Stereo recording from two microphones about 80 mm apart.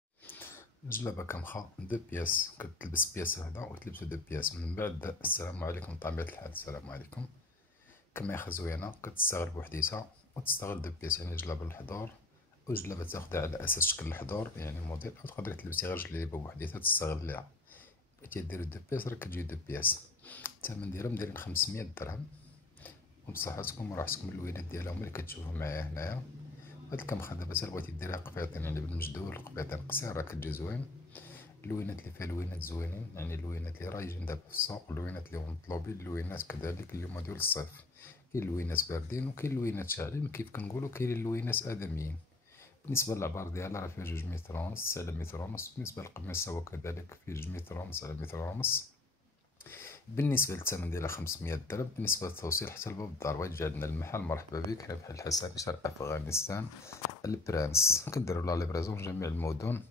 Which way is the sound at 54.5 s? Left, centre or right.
Left.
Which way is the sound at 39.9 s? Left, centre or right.
Left.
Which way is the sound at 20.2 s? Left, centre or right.
Left.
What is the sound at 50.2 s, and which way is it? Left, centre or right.
Speech, left.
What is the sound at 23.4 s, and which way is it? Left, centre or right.
Speech, left.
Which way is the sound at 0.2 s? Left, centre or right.
Left.